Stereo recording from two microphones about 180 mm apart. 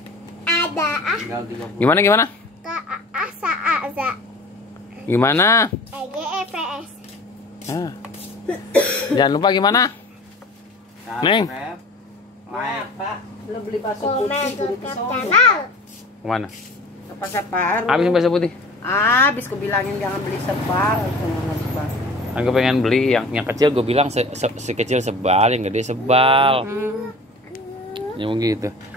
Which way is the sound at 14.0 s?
35° left (ahead or behind).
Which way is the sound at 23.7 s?
35° right (ahead or behind).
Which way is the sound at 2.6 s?
5° right (ahead or behind).